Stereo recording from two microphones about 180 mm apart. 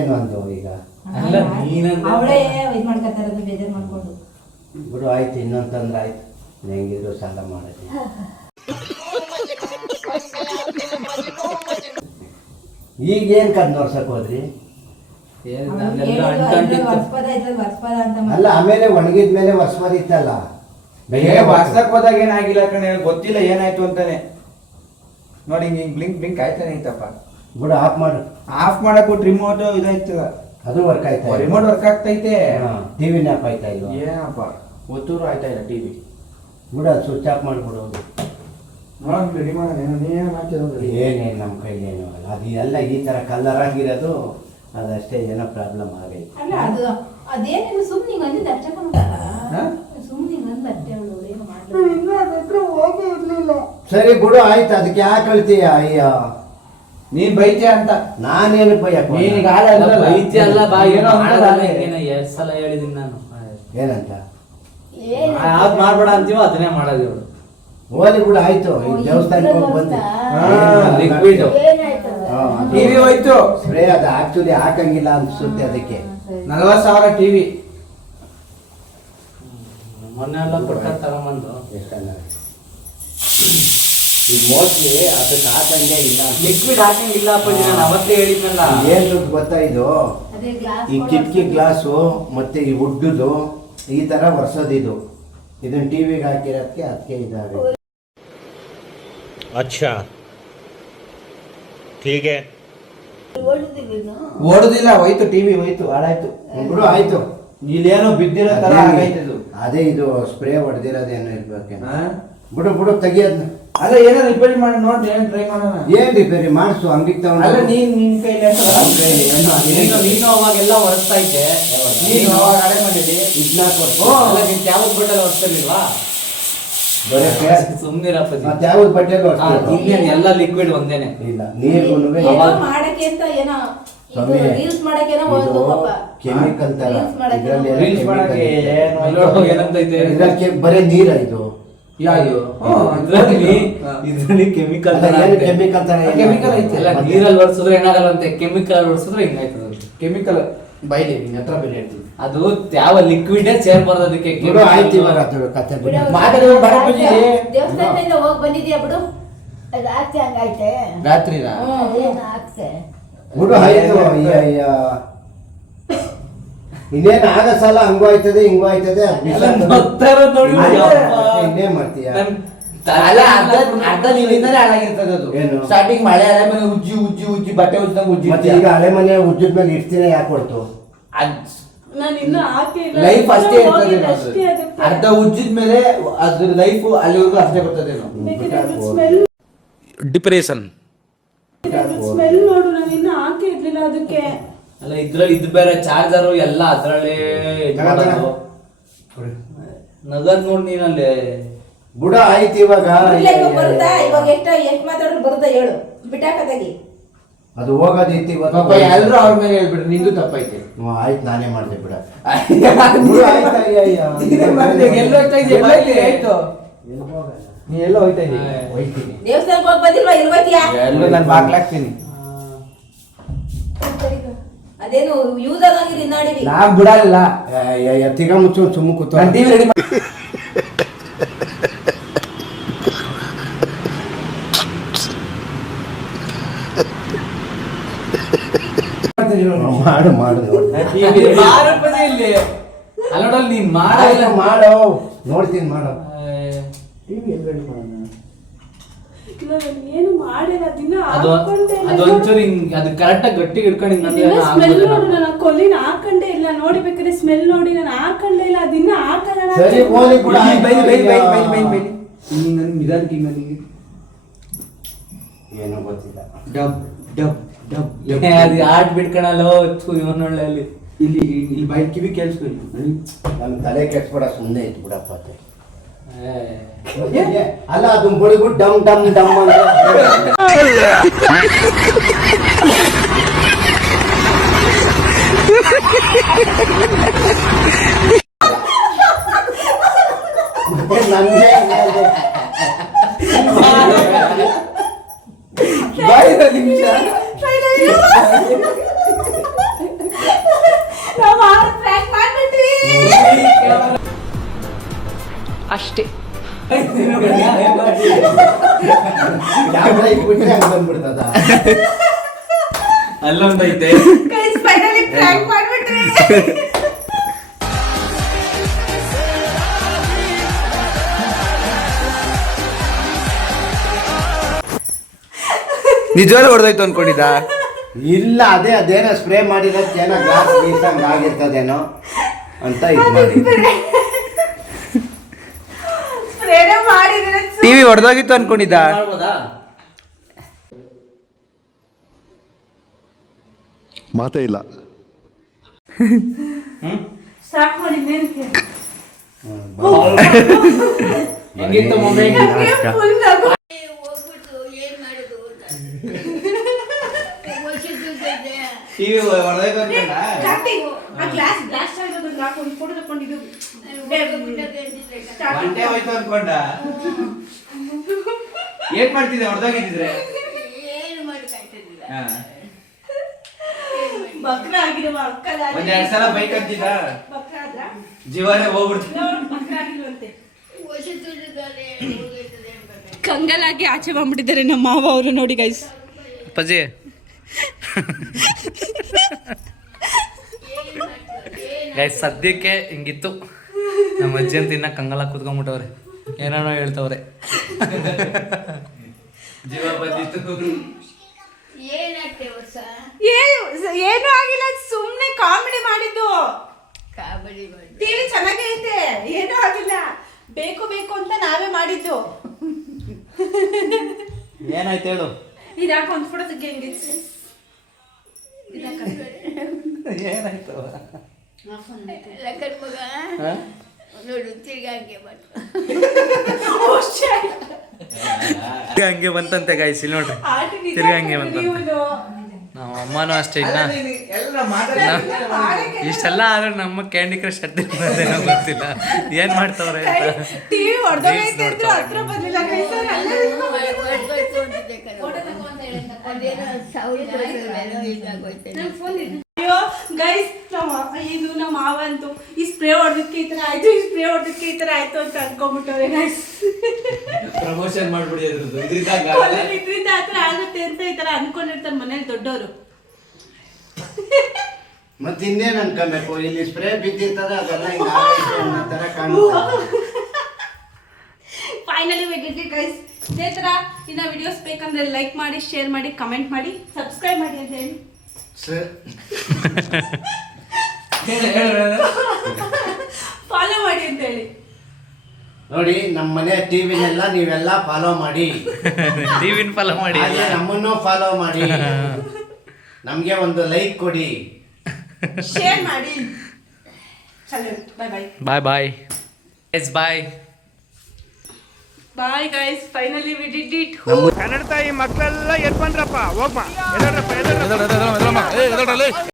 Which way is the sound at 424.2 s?
5° right (ahead or behind).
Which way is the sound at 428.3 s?
15° right (ahead or behind).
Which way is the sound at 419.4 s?
15° right (ahead or behind).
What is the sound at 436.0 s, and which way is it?
Speech, 5° right (ahead or behind).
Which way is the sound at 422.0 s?
5° right (ahead or behind).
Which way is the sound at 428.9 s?
15° right (ahead or behind).